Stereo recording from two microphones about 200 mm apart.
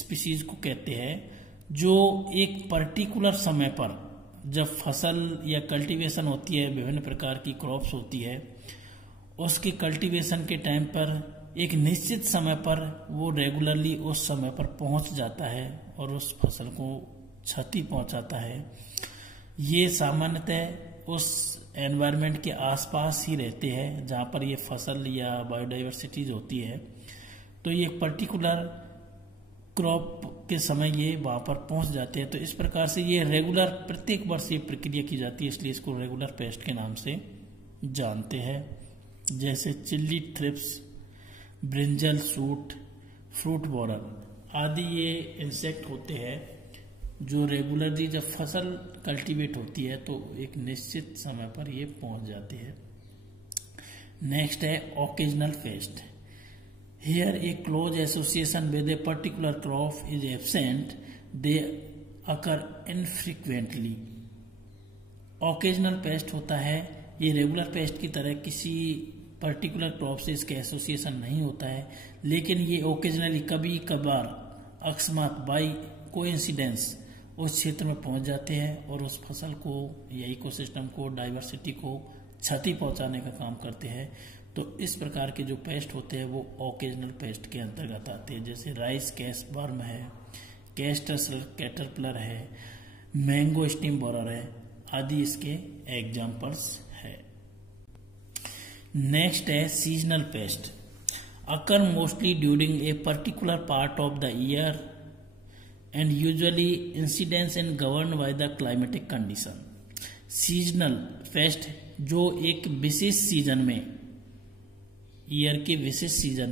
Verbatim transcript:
Species को कहते हैं जो एक पर्टिकुलर समय पर जब फसल या कल्टीवेशन होती है, विभिन्न प्रकार की क्रॉप्स होती है, उसके कल्टीवेशन के टाइम पर एक निश्चित समय पर वो रेगुलरली उस समय पर पहुंच जाता है और उस फसल को क्षति पहुंचाता है। ये सामान्यतः उस एनवायरनमेंट के आसपास ही रहते हैं जहाँ पर ये फसल या बायोडाइवर्सिटीज होती है। तो ये पर्टिकुलर क्रॉप के समय ये वहाँ पर पहुँच जाते हैं। तो इस प्रकार से ये रेगुलर प्रत्येक वर्ष ये प्रक्रिया की जाती है, इसलिए इसको रेगुलर पेस्ट के नाम से जानते हैं। जैसे chilli thrips, brinjal suit, fruit borer आदि ये इंसेक्ट होते हैं जो रेगुलरली जब फसल कल्टीवेट होती है तो एक निश्चित समय पर ये पहुंच जाते हैं। नेक्स्ट है occasional paste. Here a close association with a particular crop is absent, they occur infrequently. Occasional pest होता है, ये रेगुलर पेस्ट की तरह किसी पर्टिकुलर क्रॉप से इसका एसोसिएशन नहीं होता है, लेकिन ये ओकेजनली कभी कभार अकस्मात बाई कोइंसिडेंस उस क्षेत्र में पहुंच जाते हैं और उस फसल को या इकोसिस्टम को, डाइवर्सिटी को क्षति पहुंचाने का काम करते हैं। तो इस प्रकार के जो पेस्ट होते हैं वो ओकेजनल पेस्ट के अंतर्गत आते हैं। जैसे राइस कैश वर्म है, कैस्टर कैटरपिलर है, मैंगो स्टीम बोरर है आदि इसके एग्जाम्पल्स है। नेक्स्ट है seasonal paste. Occur mostly during a particular part of the year and usually incidence in govern by the climatic condition. Seasonal paste जो एक विशेष season में, ईयर के विशेष सीजन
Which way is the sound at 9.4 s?
40° right (ahead or behind).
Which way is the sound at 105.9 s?
45° right (ahead or behind).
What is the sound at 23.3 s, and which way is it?
Speech, 40° right (ahead or behind).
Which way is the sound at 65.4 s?
45° right (ahead or behind).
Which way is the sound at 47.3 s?
45° right (ahead or behind).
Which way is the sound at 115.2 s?
40° right (ahead or behind).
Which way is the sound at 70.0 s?
45° right (ahead or behind).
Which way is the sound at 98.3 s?
40° right (ahead or behind).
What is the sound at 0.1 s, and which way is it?
Speech, 40° right (ahead or behind).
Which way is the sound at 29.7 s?
40° right (ahead or behind).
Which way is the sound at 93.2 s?
45° right (ahead or behind).